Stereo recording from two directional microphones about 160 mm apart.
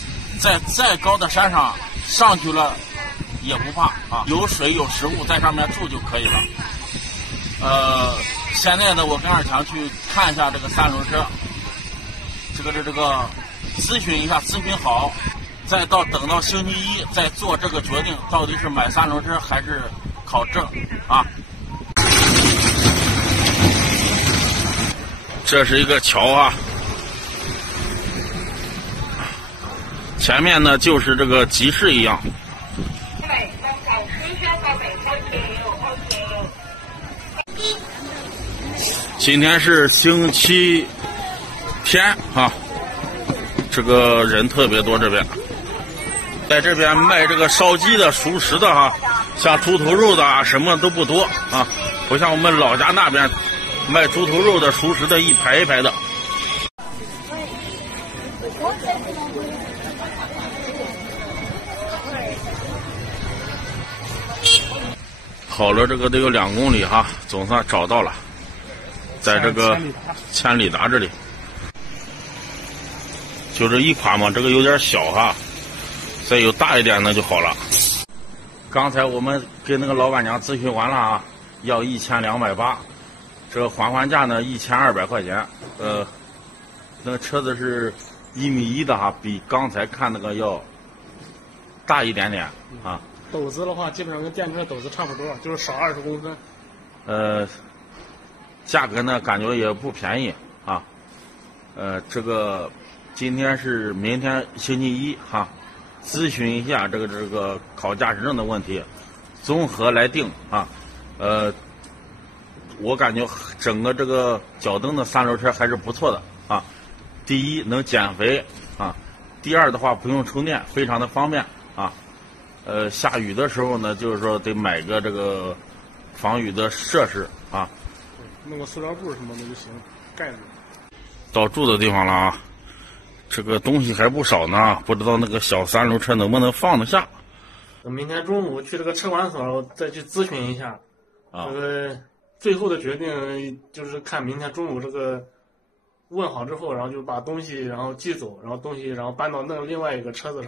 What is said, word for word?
在再高的山上上去了也不怕啊，有水有食物在上面住就可以了。呃，现在呢，我跟二强去看一下这个三轮车，这个这这个咨询一下，咨询好，再到等到星期一再做这个决定，到底是买三轮车还是考证啊？这是一个桥啊，前面呢就是这个集市一样。今天是星期天啊，这个人特别多。这边在这边卖这个烧鸡的、熟食的哈、啊，像猪头肉的啊，什么都不多啊，不像我们老家那边卖猪头肉的、熟食的一排一排的。跑了这个得有两公里哈，总算找到了。在这个千里达这里，就这一款嘛，这个有点小哈，再有大一点的就好了。刚才我们跟那个老板娘咨询完了啊，要一千两百八，这个还还价呢一千二百块钱。呃，那个车子是一米一的哈，比刚才看那个要大一点点啊。斗子的话，基本上跟电车斗子差不多，就是少二十公分。呃。价格呢，感觉也不便宜啊。呃，这个今天是明天星期一哈、啊，咨询一下这个这个考驾驶证的问题，综合来定啊。呃，我感觉整个这个脚蹬的三轮车还是不错的啊。第一能减肥啊，第二的话不用充电，非常的方便啊。呃，下雨的时候呢，就是说得买个这个防雨的设施啊。弄个塑料布什么的就行，盖住。到住的地方了啊，这个东西还不少呢，不知道那个小三轮车能不能放得下。明天中午去这个车管所，我再去咨询一下。啊。这个最后的决定就是看明天中午这个问好之后，然后就把东西然后寄走，然后东西然后搬到那另外一个车子上。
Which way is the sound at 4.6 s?
35° left (ahead or behind).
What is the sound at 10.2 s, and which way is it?
Speech, 35° left (ahead or behind).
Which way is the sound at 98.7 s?
Centre (ahead or behind).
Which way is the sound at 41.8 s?
Centre (ahead or behind).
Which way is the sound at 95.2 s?
15° left (ahead or behind).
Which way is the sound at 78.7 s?
5° right (ahead or behind).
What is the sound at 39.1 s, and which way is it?
Speech, centre (ahead or behind).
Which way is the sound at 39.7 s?
15° left (ahead or behind).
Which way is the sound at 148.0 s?
Centre (ahead or behind).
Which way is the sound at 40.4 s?
Centre (ahead or behind).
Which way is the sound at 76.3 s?
Centre (ahead or behind).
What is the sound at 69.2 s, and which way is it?
A man's voice, centre (ahead or behind).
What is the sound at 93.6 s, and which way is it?
A man's voice, 30° left (ahead or behind).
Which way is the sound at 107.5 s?
Centre (ahead or behind).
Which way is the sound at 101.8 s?
Centre (ahead or behind).